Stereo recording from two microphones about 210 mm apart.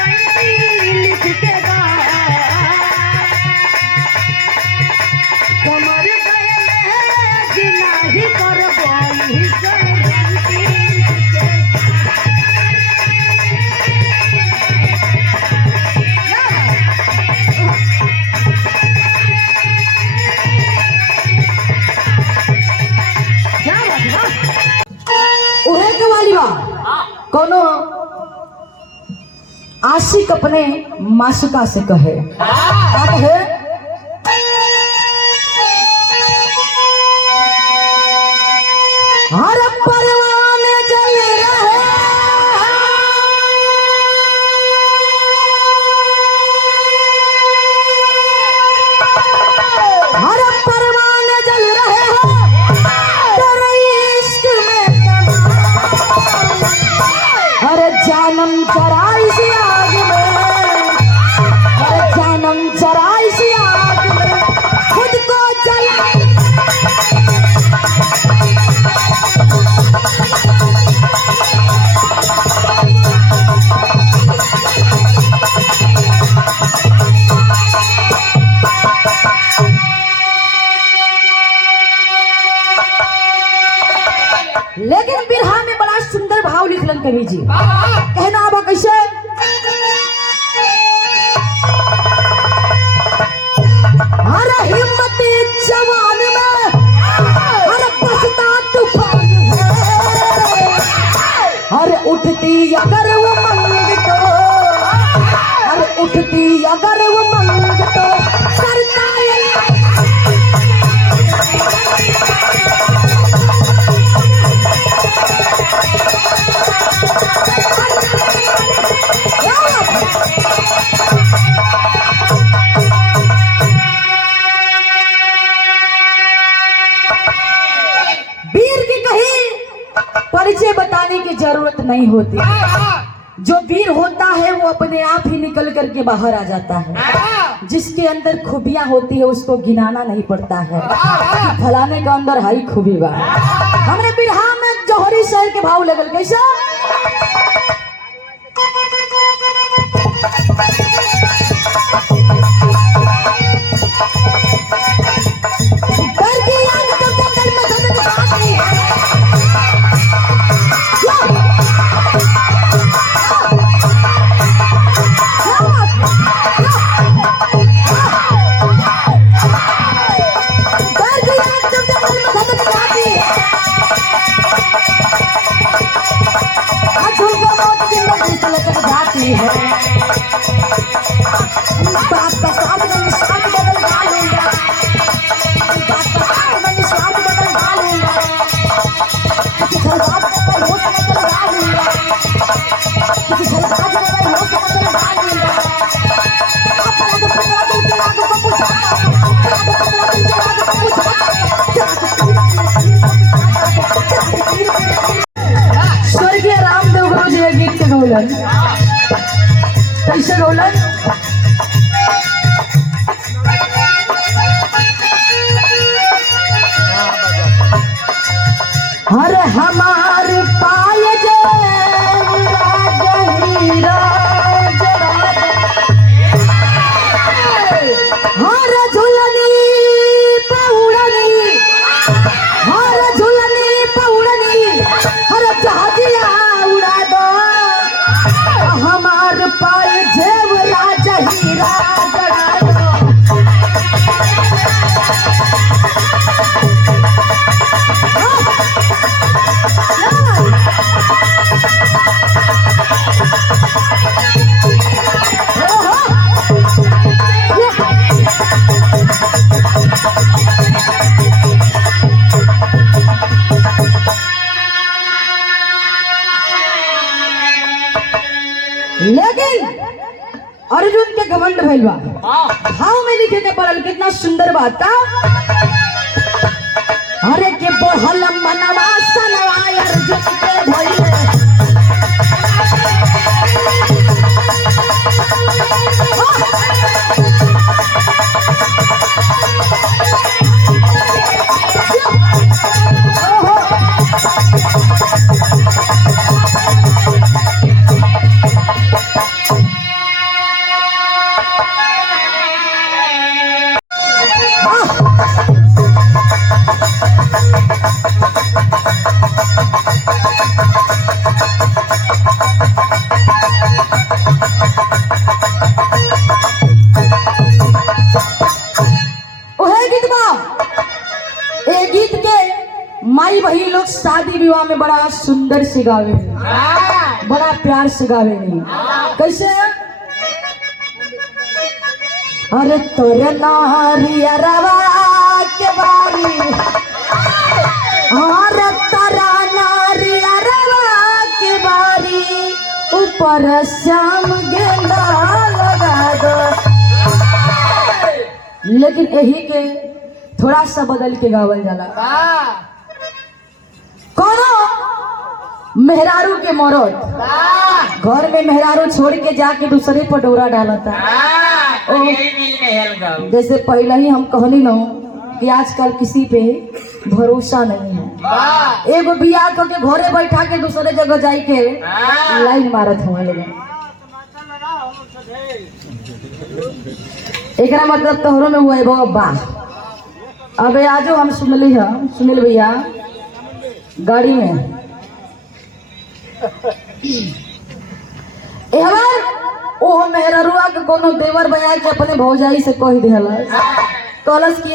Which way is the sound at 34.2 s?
10° left (ahead or behind).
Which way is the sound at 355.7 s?
10° left (ahead or behind).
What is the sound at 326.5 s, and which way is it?
Speech, 10° left (ahead or behind).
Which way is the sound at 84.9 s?
15° left (ahead or behind).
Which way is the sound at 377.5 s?
15° left (ahead or behind).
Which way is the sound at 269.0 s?
15° left (ahead or behind).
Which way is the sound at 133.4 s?
10° left (ahead or behind).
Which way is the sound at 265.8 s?
15° left (ahead or behind).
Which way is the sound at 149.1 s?
15° left (ahead or behind).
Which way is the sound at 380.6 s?
15° left (ahead or behind).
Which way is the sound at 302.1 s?
15° left (ahead or behind).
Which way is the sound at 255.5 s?
15° left (ahead or behind).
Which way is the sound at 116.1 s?
10° left (ahead or behind).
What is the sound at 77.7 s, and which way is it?
Music, 10° left (ahead or behind).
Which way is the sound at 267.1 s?
10° left (ahead or behind).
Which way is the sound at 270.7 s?
15° left (ahead or behind).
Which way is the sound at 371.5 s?
10° left (ahead or behind).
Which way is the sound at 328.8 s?
10° left (ahead or behind).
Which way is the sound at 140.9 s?
15° left (ahead or behind).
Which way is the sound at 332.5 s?
15° left (ahead or behind).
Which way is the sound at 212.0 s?
10° left (ahead or behind).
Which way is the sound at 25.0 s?
15° left (ahead or behind).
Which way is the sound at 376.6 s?
20° right (ahead or behind).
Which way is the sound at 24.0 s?
30° left (ahead or behind).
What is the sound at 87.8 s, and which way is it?
Music, 10° left (ahead or behind).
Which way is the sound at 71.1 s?
10° left (ahead or behind).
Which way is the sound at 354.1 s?
15° left (ahead or behind).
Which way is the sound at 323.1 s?
10° left (ahead or behind).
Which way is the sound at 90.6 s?
10° left (ahead or behind).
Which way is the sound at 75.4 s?
10° left (ahead or behind).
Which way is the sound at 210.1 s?
10° left (ahead or behind).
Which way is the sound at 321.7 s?
10° left (ahead or behind).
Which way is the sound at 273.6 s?
10° left (ahead or behind).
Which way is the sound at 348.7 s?
15° left (ahead or behind).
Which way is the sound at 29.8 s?
10° left (ahead or behind).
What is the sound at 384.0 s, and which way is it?
Speech, 10° left (ahead or behind).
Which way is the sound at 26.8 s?
15° left (ahead or behind).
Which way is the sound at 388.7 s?
15° left (ahead or behind).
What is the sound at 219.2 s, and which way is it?
Music, 15° left (ahead or behind).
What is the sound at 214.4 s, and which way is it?
Music, 15° left (ahead or behind).